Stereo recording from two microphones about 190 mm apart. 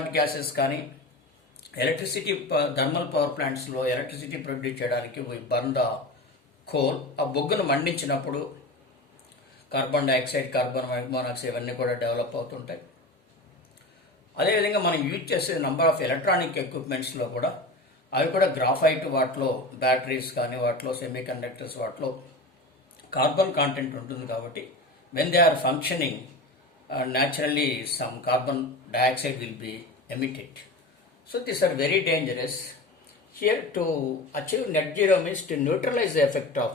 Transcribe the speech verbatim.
Gases కానీ electricity thermal power ప్లాంట్స్లో electricity produce చేయడానికి burn the coal. ఆ బొగ్గును మండించినప్పుడు కార్బన్ డైఆక్సైడ్, కార్బన్ మోనాక్సైడ్ ఇవన్నీ కూడా డెవలప్ అవుతుంటాయి. అదేవిధంగా మనం యూజ్ చేసే నెంబర్ ఆఫ్ ఎలక్ట్రానిక్ ఎక్విప్మెంట్స్లో కూడా అవి కూడా గ్రాఫైట్, వాటిలో బ్యాటరీస్ కానీ వాటిలో సెమీ కండక్టర్స్ వాటిలో కార్బన్ కాంటెంట్ ఉంటుంది. కాబట్టి when they are functioning naturally some carbon dioxide will be emitted. So these are very dangerous. Here to achieve net zero means to neutralize the effect of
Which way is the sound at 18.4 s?
55° left (ahead or behind).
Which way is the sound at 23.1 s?
55° left (ahead or behind).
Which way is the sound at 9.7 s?
55° left (ahead or behind).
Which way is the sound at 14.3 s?
55° left (ahead or behind).